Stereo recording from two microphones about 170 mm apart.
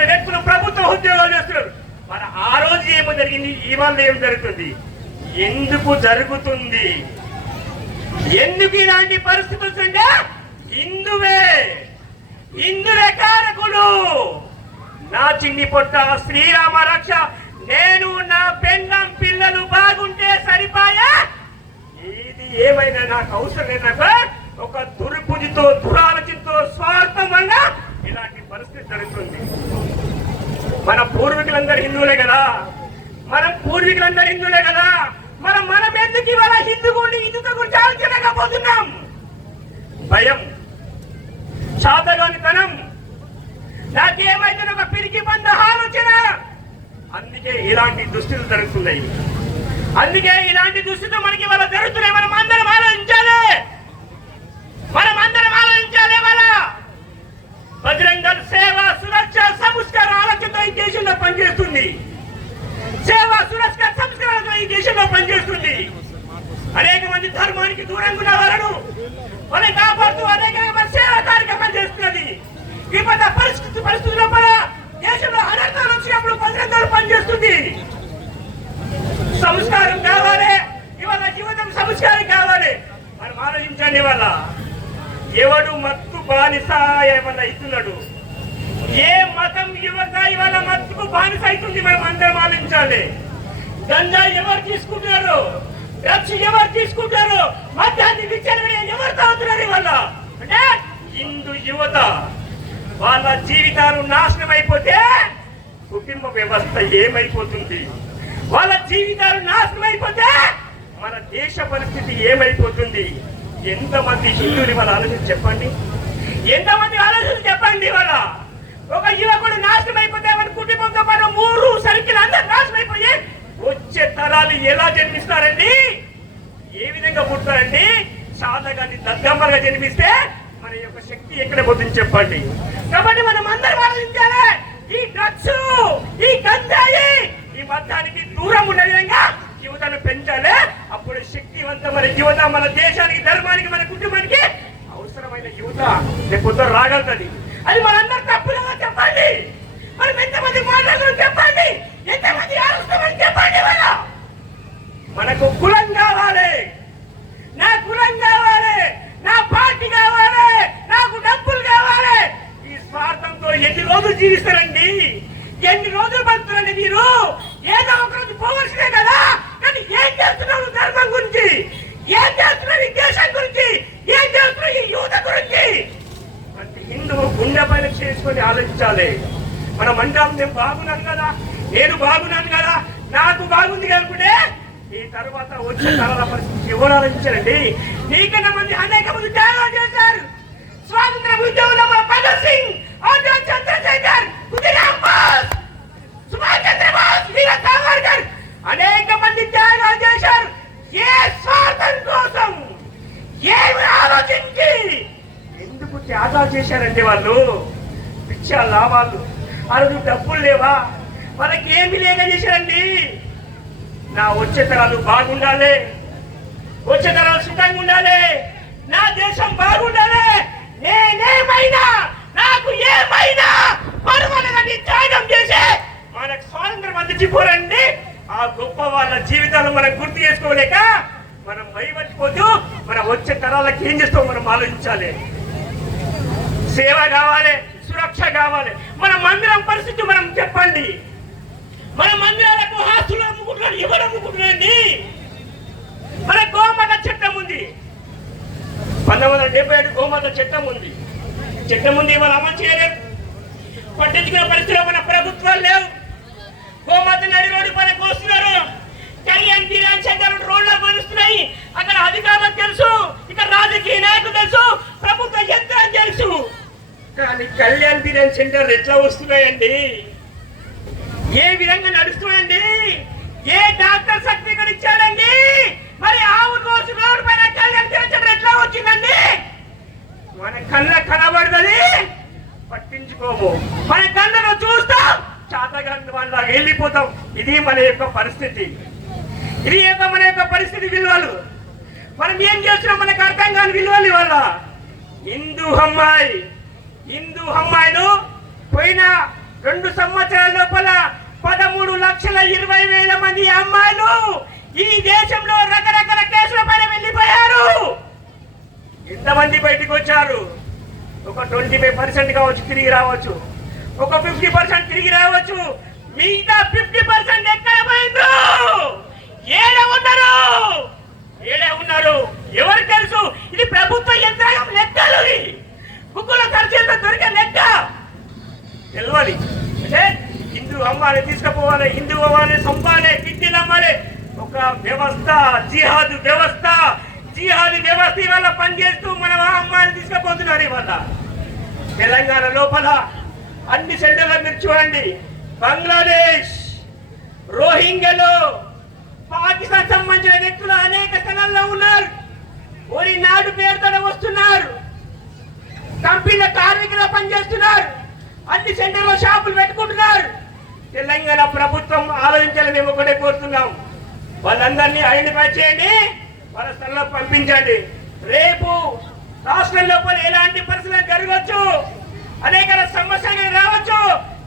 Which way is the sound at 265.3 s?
20° left (ahead or behind).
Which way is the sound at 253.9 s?
45° left (ahead or behind).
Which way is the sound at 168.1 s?
15° left (ahead or behind).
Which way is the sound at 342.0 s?
20° left (ahead or behind).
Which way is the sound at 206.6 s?
15° left (ahead or behind).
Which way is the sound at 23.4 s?
15° left (ahead or behind).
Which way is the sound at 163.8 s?
15° left (ahead or behind).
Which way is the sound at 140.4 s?
15° left (ahead or behind).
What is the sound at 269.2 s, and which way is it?
A man's voice, 45° left (ahead or behind).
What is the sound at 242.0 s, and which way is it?
A man's voice, 30° right (ahead or behind).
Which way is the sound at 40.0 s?
15° left (ahead or behind).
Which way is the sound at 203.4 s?
15° left (ahead or behind).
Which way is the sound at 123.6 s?
15° left (ahead or behind).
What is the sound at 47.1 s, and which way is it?
A man's voice, 20° left (ahead or behind).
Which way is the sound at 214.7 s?
15° left (ahead or behind).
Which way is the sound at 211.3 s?
15° left (ahead or behind).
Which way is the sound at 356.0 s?
20° left (ahead or behind).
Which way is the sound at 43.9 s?
10° left (ahead or behind).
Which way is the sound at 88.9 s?
15° left (ahead or behind).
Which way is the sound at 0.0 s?
15° left (ahead or behind).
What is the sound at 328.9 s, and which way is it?
A man's voice, 15° left (ahead or behind).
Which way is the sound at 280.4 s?
15° left (ahead or behind).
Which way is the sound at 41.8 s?
15° left (ahead or behind).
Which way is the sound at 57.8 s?
10° left (ahead or behind).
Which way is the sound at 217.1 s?
15° left (ahead or behind).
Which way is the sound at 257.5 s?
60° left (ahead or behind).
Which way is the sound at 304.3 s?
15° left (ahead or behind).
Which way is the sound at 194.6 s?
15° left (ahead or behind).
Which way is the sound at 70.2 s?
15° left (ahead or behind).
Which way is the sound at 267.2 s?
85° left.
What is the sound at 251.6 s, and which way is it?
A man's voice, 40° left (ahead or behind).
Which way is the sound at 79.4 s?
15° left (ahead or behind).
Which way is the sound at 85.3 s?
15° left (ahead or behind).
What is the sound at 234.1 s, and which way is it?
Speech, 15° left (ahead or behind).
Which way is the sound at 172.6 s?
15° left (ahead or behind).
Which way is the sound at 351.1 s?
20° left (ahead or behind).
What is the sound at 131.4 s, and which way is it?
A man's voice, 15° left (ahead or behind).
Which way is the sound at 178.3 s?
15° left (ahead or behind).